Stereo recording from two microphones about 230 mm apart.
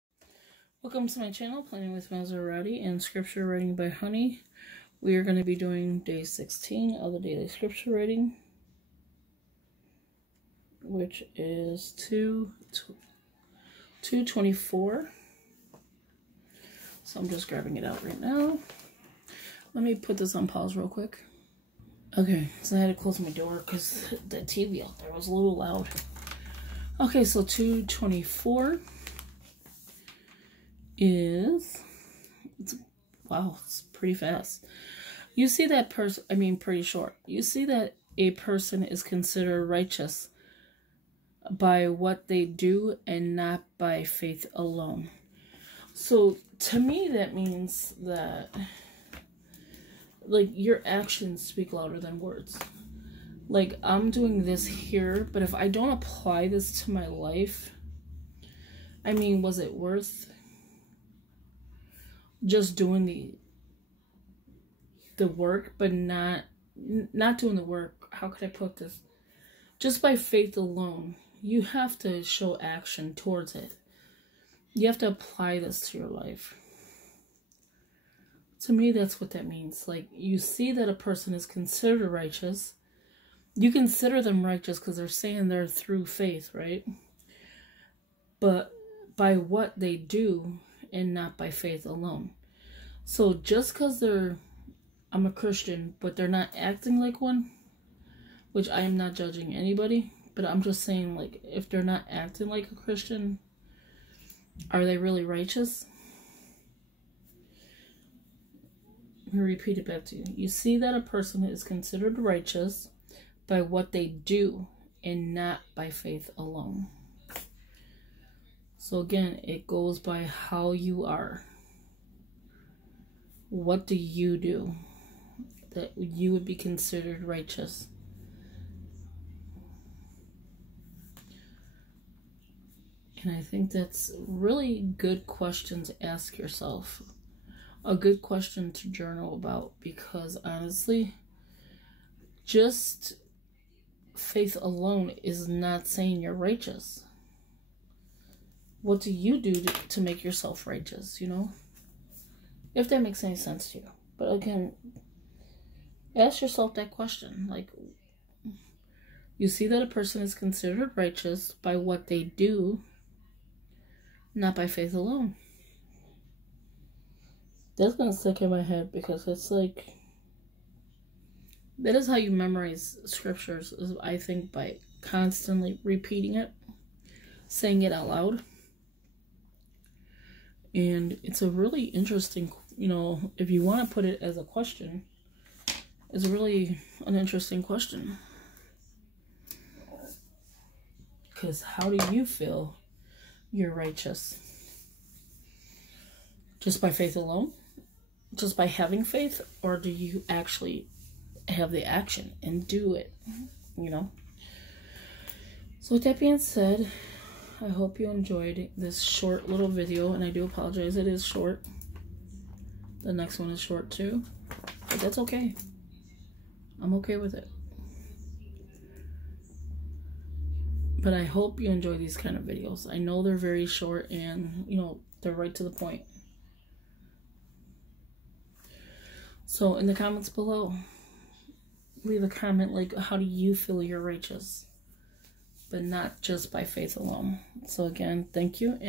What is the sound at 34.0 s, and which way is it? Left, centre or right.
Speech, right.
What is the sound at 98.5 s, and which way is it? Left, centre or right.
Speech, right.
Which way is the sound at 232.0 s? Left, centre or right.
Right.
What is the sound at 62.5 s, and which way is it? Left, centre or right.
Speech, right.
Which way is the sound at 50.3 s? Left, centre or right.
Right.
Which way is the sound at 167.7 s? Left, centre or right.
Right.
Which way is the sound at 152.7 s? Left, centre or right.
Right.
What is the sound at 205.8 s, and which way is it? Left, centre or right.
A woman's voice, right.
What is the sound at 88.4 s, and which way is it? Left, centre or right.
Speech, right.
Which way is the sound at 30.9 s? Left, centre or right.
Right.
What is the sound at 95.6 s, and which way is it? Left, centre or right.
Speech, right.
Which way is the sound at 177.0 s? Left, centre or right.
Right.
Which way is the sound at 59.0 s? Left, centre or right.
Right.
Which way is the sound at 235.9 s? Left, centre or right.
Right.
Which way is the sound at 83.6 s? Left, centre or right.
Right.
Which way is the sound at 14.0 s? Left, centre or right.
Right.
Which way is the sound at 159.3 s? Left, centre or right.
Right.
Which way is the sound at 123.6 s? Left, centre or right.
Right.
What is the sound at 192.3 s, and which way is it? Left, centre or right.
A woman's voice, right.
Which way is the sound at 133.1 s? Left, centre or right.
Right.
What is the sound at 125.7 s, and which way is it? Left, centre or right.
A woman's voice, right.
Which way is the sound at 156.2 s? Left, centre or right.
Right.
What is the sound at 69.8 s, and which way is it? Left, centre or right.
Speech, right.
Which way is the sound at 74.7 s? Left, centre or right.
Right.